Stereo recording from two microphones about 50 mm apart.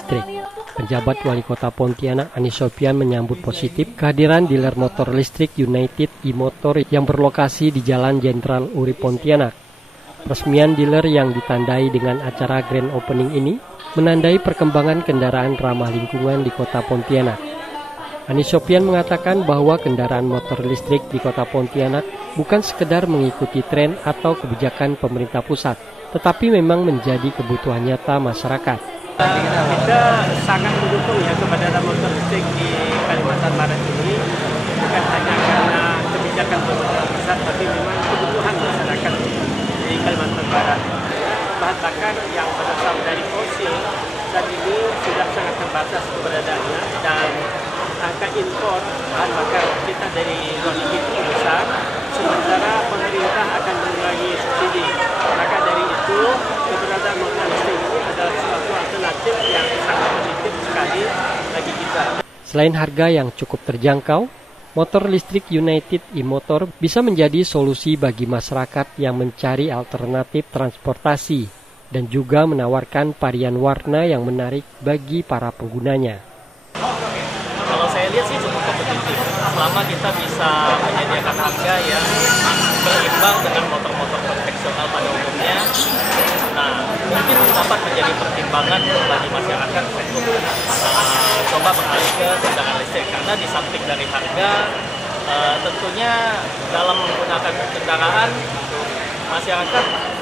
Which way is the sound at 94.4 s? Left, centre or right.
Centre.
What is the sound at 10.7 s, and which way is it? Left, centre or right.
Speech, centre.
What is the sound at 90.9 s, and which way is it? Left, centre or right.
Speech, centre.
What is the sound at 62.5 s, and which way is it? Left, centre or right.
Speech, centre.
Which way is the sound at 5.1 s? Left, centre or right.
Centre.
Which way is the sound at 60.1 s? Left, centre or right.
Centre.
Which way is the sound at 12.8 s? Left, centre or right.
Centre.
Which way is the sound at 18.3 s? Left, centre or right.
Centre.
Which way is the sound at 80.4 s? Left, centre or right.
Centre.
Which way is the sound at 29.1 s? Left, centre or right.
Centre.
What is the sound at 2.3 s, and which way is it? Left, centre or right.
Speech, centre.